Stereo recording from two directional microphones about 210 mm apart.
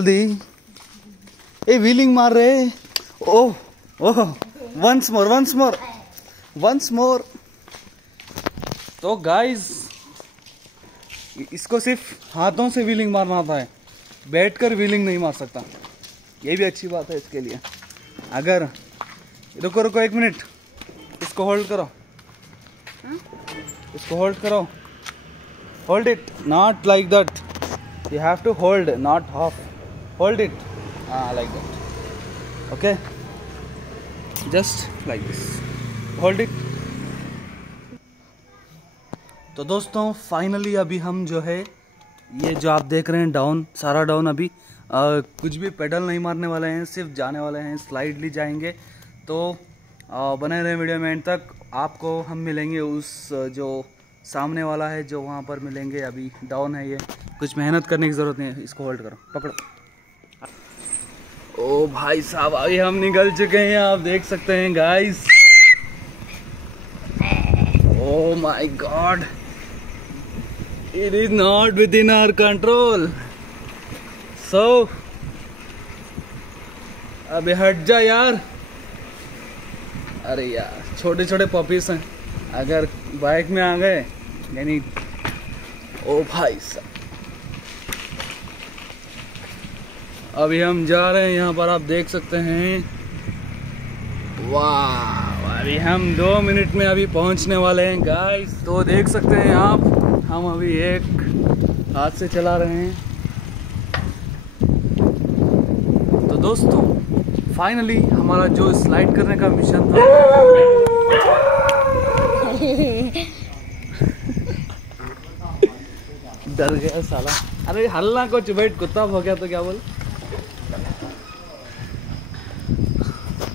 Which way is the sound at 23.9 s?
5° left (ahead or behind).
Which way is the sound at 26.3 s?
30° right (ahead or behind).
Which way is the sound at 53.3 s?
Centre (ahead or behind).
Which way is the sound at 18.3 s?
15° right (ahead or behind).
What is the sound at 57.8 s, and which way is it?
Speech, 25° right (ahead or behind).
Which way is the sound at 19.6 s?
20° right (ahead or behind).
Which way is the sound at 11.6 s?
15° right (ahead or behind).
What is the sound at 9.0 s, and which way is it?
Speech, centre (ahead or behind).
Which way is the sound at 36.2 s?
Centre (ahead or behind).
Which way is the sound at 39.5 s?
Centre (ahead or behind).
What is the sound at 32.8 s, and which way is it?
Speech, 10° right (ahead or behind).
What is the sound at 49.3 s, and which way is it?
Speech, 10° left (ahead or behind).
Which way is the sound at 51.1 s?
10° right (ahead or behind).